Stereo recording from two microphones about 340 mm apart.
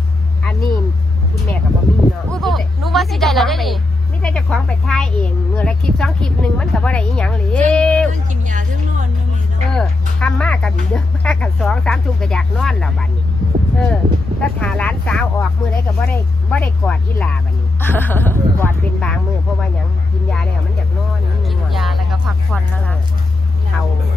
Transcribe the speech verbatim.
อันนี้คุณแม่กับบ่มีเนาะหนูว่าสิได้แล้วได้ดิไม่ใช่จะคล้องไปท่ายเองเมื่อละคลิปสองคลิปหนึ่งมันกับว่าอะไรอีหยังเลยเรื่องกินยาเรื่องนอนนั่นเองเออทำมากกันเยอะมากกันสองสามทุ่มก็อยากนอนแล้วบัดนี้เออถ้าถาร้านสาวออกมือไหนกับว่าได้ว่าได้กอดอีหลาบัดนี้กอดเป็นบางมือเพราะว่าอย่างกินยาแล้วมันอยากนอนกินยาแล้วก็พักผ่อนนั่นแหละเอา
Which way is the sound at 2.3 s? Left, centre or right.
Centre.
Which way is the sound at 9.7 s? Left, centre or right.
Centre.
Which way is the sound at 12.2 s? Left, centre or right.
Centre.